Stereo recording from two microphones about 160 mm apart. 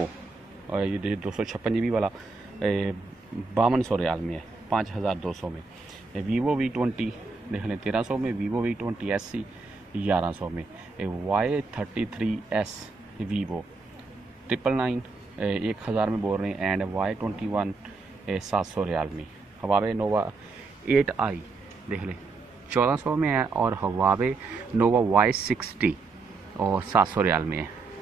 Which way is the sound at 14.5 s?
5° right (ahead or behind).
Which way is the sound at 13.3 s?
5° right (ahead or behind).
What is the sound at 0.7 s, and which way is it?
Speech, 5° right (ahead or behind).